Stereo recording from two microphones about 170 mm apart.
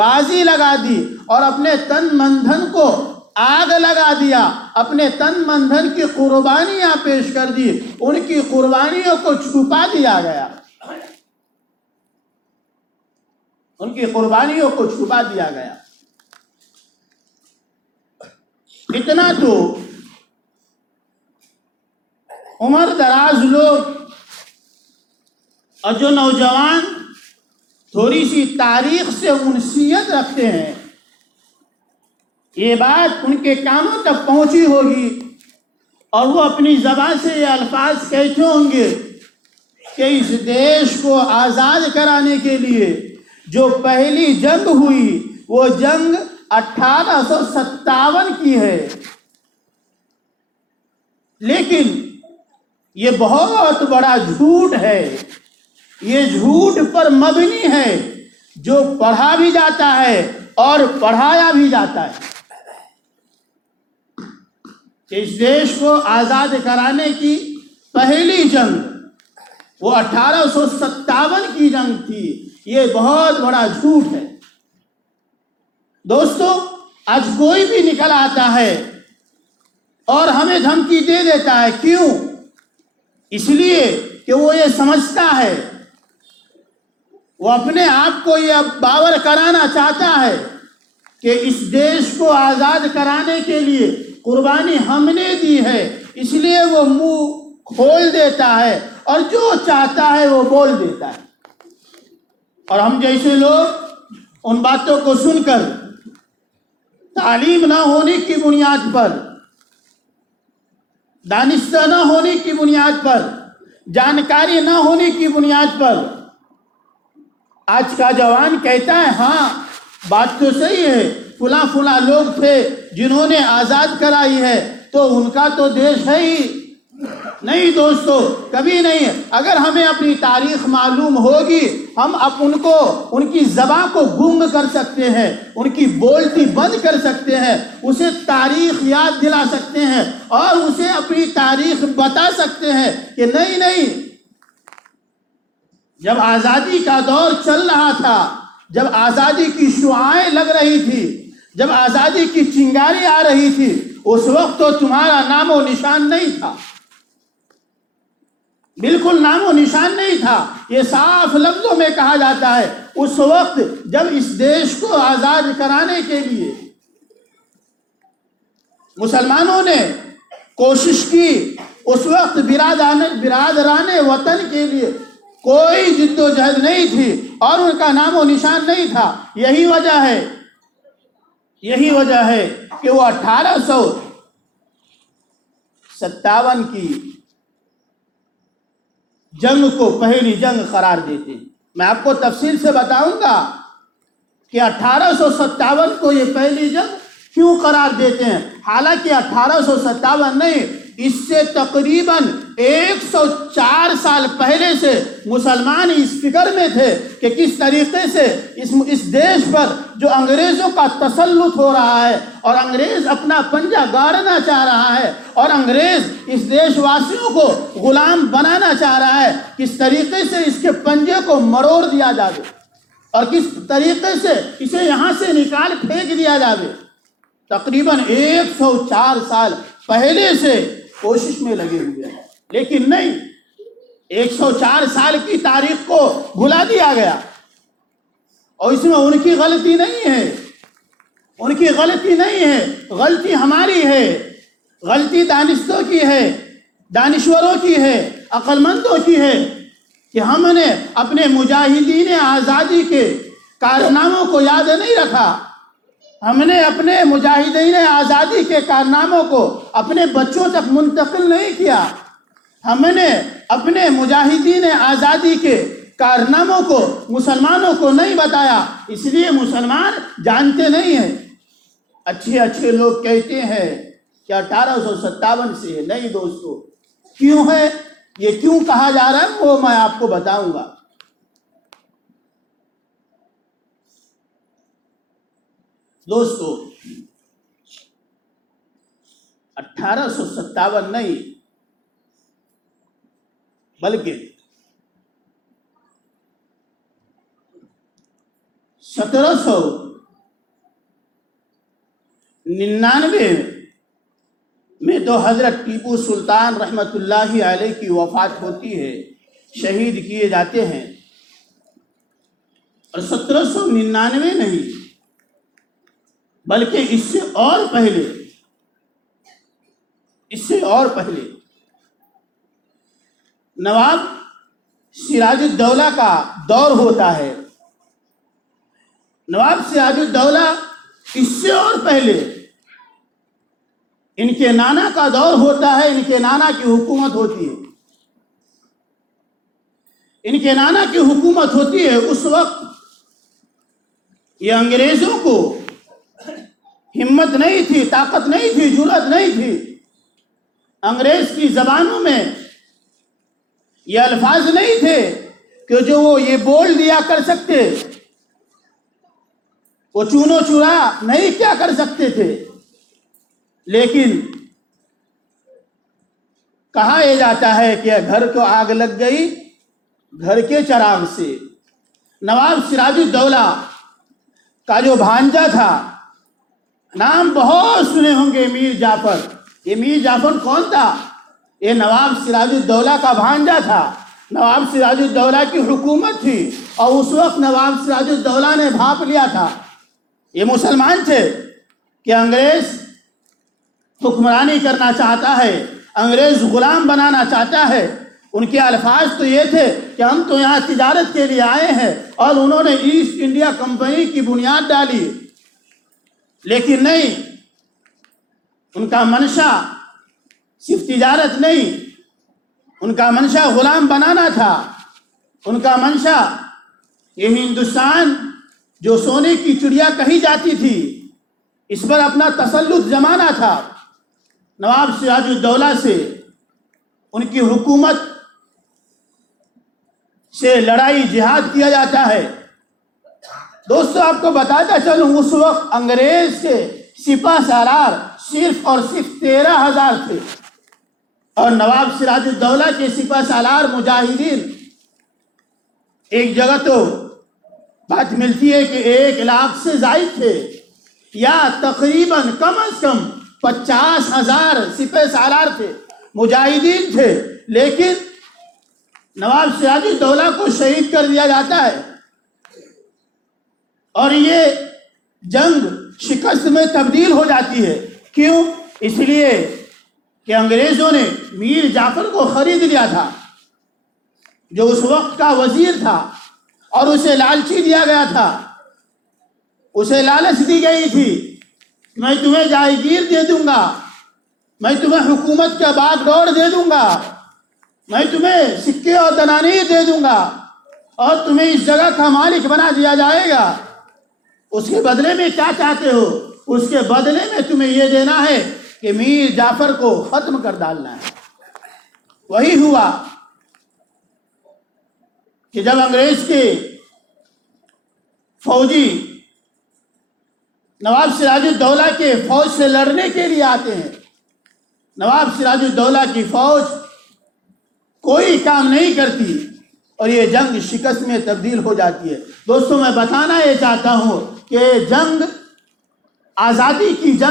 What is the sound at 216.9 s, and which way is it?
A man's voice, 25° left (ahead or behind).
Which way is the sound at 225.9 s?
25° left (ahead or behind).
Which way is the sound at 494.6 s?
25° left (ahead or behind).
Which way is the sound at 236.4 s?
30° left (ahead or behind).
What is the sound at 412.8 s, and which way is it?
A man's voice, 25° left (ahead or behind).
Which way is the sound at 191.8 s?
25° left (ahead or behind).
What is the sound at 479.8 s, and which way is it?
A man's voice, 25° left (ahead or behind).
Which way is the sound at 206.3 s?
20° left (ahead or behind).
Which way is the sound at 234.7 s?
45° left (ahead or behind).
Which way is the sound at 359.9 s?
20° left (ahead or behind).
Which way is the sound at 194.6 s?
25° left (ahead or behind).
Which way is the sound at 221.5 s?
20° left (ahead or behind).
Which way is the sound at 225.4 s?
5° left (ahead or behind).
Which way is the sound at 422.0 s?
25° left (ahead or behind).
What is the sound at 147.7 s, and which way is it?
Speech, 30° left (ahead or behind).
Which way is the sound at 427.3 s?
20° left (ahead or behind).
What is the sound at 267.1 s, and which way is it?
A woman's voice, 25° left (ahead or behind).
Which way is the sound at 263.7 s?
25° left (ahead or behind).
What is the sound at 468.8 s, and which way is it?
Speech, 10° left (ahead or behind).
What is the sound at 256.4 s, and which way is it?
A man's voice, 25° left (ahead or behind).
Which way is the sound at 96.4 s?
30° left (ahead or behind).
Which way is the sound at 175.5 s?
Centre (ahead or behind).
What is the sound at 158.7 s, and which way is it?
A man's voice, centre (ahead or behind).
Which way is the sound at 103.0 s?
25° left (ahead or behind).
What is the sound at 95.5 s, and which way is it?
Speech, 35° left (ahead or behind).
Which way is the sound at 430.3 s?
25° left (ahead or behind).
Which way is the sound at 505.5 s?
25° left (ahead or behind).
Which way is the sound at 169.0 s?
25° left (ahead or behind).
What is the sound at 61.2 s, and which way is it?
A woman's voice, 20° left (ahead or behind).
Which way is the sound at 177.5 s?
20° left (ahead or behind).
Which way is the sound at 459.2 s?
20° left (ahead or behind).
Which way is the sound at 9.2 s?
25° left (ahead or behind).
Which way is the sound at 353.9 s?
25° left (ahead or behind).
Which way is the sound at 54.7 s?
15° left (ahead or behind).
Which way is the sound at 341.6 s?
45° left (ahead or behind).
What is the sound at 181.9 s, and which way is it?
A woman's voice, 25° left (ahead or behind).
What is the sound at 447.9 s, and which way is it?
Speech, 25° left (ahead or behind).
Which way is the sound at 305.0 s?
25° left (ahead or behind).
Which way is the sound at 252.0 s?
20° left (ahead or behind).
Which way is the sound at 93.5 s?
15° left (ahead or behind).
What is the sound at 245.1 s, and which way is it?
A man's voice, 25° left (ahead or behind).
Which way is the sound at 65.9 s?
20° left (ahead or behind).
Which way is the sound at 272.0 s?
10° left (ahead or behind).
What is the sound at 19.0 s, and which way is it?
A man's voice, 25° left (ahead or behind).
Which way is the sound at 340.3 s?
25° left (ahead or behind).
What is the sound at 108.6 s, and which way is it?
Speech, 20° left (ahead or behind).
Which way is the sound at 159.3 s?
20° left (ahead or behind).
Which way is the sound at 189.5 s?
25° left (ahead or behind).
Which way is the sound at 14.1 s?
25° left (ahead or behind).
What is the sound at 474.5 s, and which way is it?
A man's voice, 20° left (ahead or behind).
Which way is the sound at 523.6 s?
45° left (ahead or behind).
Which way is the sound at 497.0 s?
20° left (ahead or behind).